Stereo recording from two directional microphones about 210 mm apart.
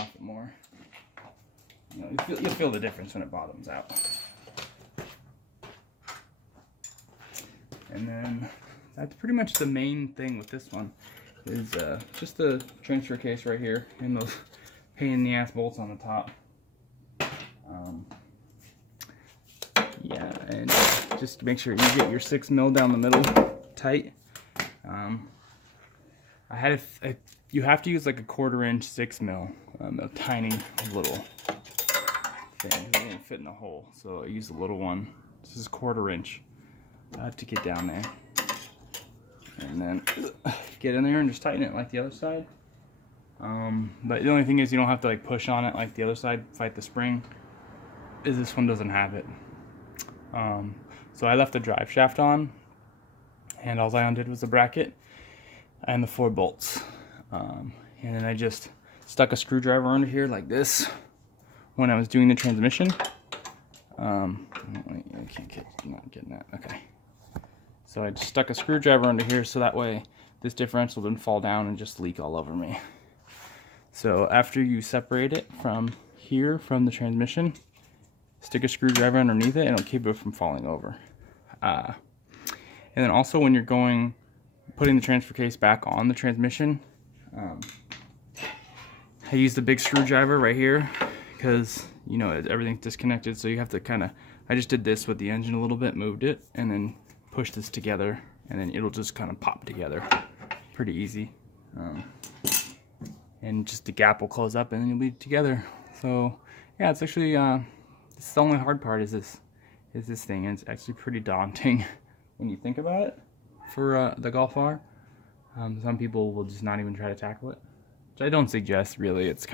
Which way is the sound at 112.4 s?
50° left (ahead or behind).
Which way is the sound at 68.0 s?
30° left (ahead or behind).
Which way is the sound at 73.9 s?
50° left (ahead or behind).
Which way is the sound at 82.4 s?
50° left (ahead or behind).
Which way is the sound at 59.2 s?
25° left (ahead or behind).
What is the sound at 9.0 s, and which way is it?
Speech, 60° left (ahead or behind).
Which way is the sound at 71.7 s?
25° left (ahead or behind).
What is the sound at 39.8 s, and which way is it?
Speech, 35° left (ahead or behind).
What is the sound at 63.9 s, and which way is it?
Speech, 30° left (ahead or behind).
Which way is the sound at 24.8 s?
55° left (ahead or behind).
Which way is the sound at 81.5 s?
55° left (ahead or behind).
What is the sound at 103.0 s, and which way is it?
Speech, 55° left (ahead or behind).